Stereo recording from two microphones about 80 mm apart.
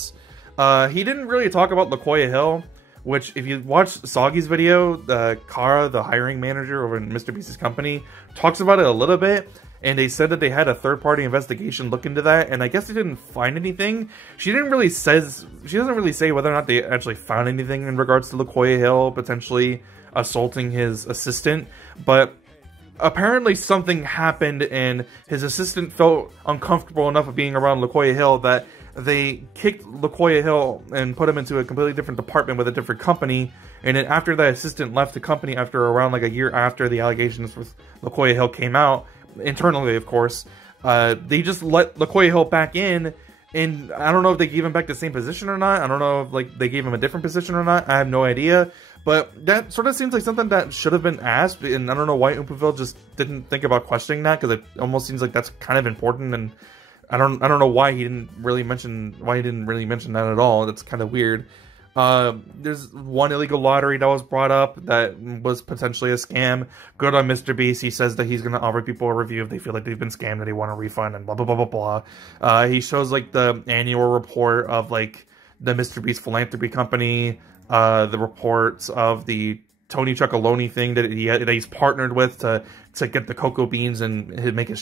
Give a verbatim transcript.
Uh, he didn't really talk about Lakoya Hill, which, if you watch Soggy's video, uh, Kara, the hiring manager over in Mister Beast's company, talks about it a little bit, and they said that they had a third-party investigation look into that, and I guess they didn't find anything. She didn't really says she doesn't really say whether or not they actually found anything in regards to Lakoya Hill potentially assaulting his assistant, but apparently something happened, and his assistant felt uncomfortable enough of being around Lakoya Hill that they kicked Lakoya Hill and put him into a completely different department with a different company. And then after that assistant left the company, after around like a year after the allegations with Lakoya Hill came out, internally of course, uh, they just let Lakoya Hill back in. And I don't know if they gave him back the same position or not. I don't know if like they gave him a different position or not. I have no idea. But that sort of seems like something that should have been asked, and I don't know why Oompaville just didn't think about questioning that, because it almost seems like that's kind of important, and I don't I don't know why he didn't really mention why he didn't really mention that at all. That's kind of weird. Uh, there's one illegal lottery that was brought up that was potentially a scam. Good on Mister Beast. He says that he's going to offer people a review if they feel like they've been scammed and they want a refund and blah blah blah blah blah. Uh, he shows like the annual report of like the Mister Beast philanthropy company. Uh, the reports of the Tony Chocolonely thing that he that he's partnered with to to get the cocoa beans and make his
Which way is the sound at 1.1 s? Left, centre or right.
Right.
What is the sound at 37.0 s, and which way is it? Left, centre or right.
Speech, right.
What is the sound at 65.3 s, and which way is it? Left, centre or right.
Speech, right.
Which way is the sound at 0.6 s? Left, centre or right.
Right.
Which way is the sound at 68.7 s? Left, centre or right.
Right.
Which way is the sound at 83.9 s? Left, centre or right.
Right.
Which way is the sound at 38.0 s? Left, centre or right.
Right.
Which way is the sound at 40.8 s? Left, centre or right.
Right.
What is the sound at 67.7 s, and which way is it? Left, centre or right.
Speech, right.